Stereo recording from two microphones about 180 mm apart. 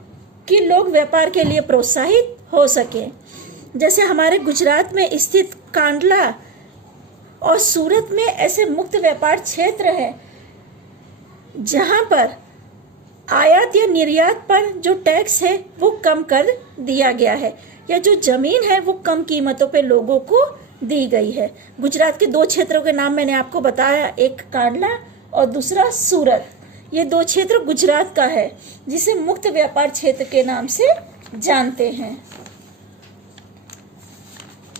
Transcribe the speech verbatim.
कि लोग व्यापार के लिए प्रोत्साहित हो सके। जैसे हमारे गुजरात में स्थित कांडला और सूरत में ऐसे मुक्त व्यापार क्षेत्र है जहां पर आयात या निर्यात पर जो टैक्स है वो कम कर दिया गया है, या जो जमीन है वो कम कीमतों पे लोगों को दी गई है। गुजरात के दो क्षेत्रों के नाम मैंने आपको बताया, एक कांडला और दूसरा सूरत। ये दो क्षेत्र गुजरात का है जिसे मुक्त व्यापार क्षेत्र के नाम से जानते हैं।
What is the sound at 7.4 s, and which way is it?
A woman's voice, 50° right (ahead or behind).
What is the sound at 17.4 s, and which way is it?
A woman's voice, 50° right (ahead or behind).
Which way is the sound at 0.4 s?
50° right (ahead or behind).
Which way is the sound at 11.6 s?
50° right (ahead or behind).